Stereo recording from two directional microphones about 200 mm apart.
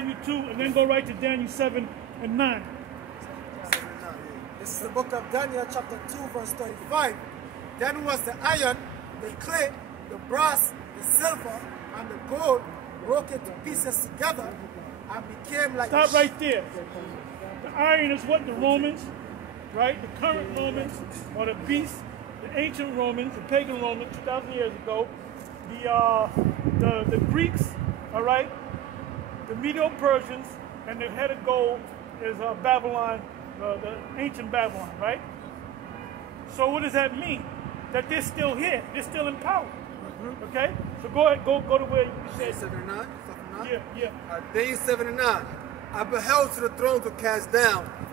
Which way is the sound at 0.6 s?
60° right (ahead or behind).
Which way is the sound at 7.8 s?
5° right (ahead or behind).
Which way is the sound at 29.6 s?
5° right (ahead or behind).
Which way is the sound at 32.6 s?
5° right (ahead or behind).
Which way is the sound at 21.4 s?
60° right (ahead or behind).